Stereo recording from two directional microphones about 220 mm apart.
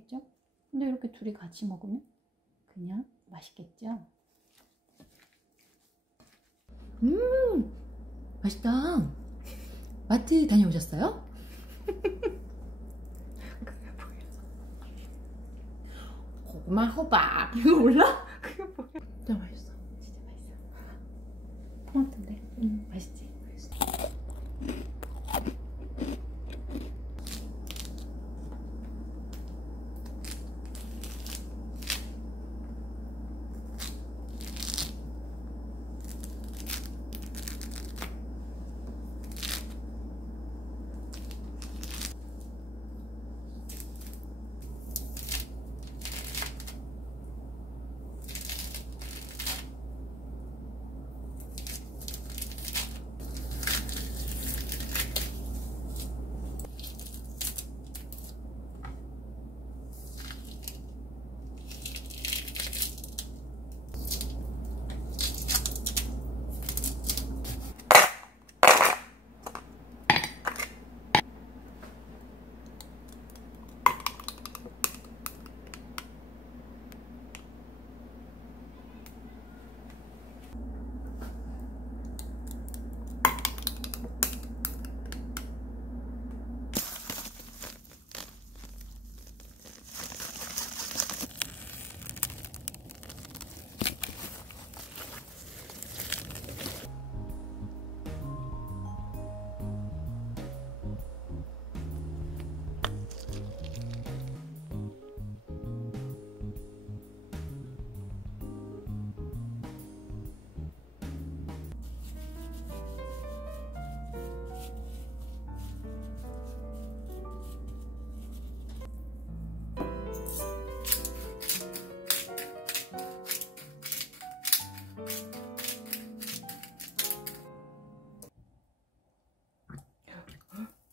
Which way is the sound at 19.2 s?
15° left (ahead or behind).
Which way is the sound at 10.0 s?
20° right (ahead or behind).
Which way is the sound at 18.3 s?
Centre (ahead or behind).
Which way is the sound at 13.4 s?
5° right (ahead or behind).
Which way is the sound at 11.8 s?
Centre (ahead or behind).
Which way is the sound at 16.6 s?
20° right (ahead or behind).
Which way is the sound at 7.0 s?
15° right (ahead or behind).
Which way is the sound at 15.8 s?
25° right (ahead or behind).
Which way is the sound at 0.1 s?
25° right (ahead or behind).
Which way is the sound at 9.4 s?
Centre (ahead or behind).